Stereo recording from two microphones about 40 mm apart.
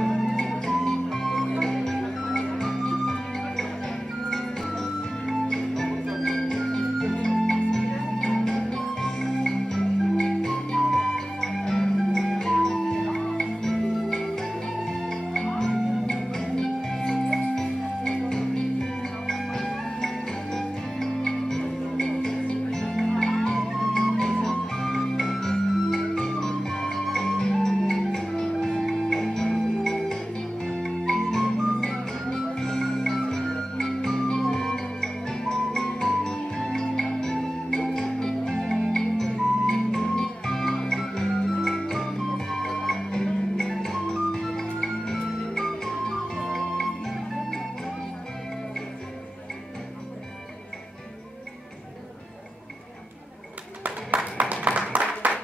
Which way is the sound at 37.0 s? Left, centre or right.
Centre.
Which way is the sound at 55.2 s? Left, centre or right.
Right.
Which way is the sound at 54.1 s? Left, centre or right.
Right.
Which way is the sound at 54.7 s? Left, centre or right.
Right.